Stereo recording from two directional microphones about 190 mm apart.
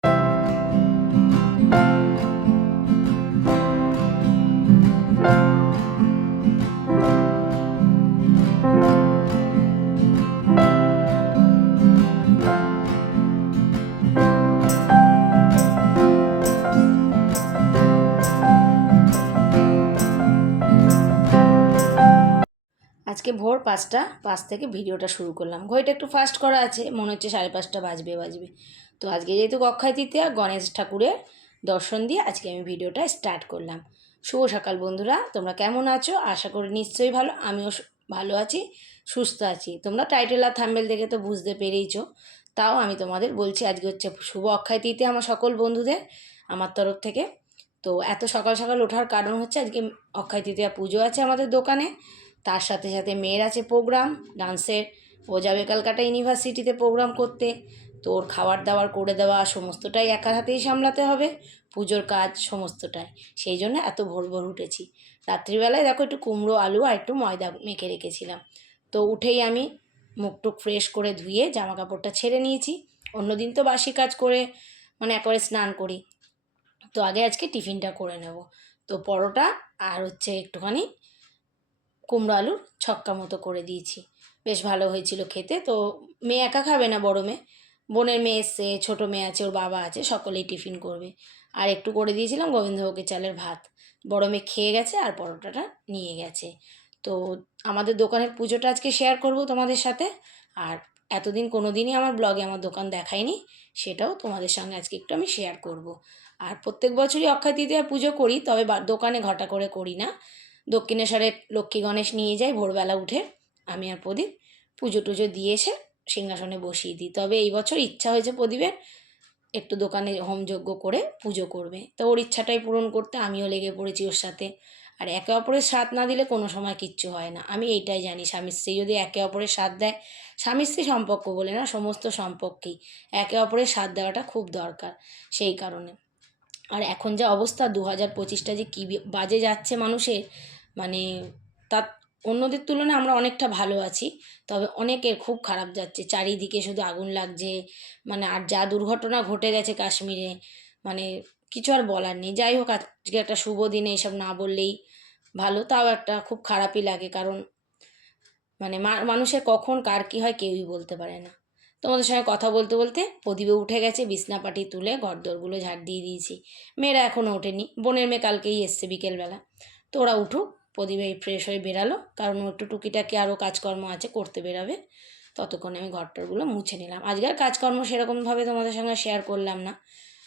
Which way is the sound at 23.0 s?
35° right (ahead or behind).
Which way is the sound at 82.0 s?
30° right (ahead or behind).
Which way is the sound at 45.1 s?
35° right (ahead or behind).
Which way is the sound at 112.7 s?
35° right (ahead or behind).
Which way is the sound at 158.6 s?
35° right (ahead or behind).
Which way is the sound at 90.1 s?
40° right (ahead or behind).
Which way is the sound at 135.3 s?
35° right (ahead or behind).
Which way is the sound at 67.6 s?
35° right (ahead or behind).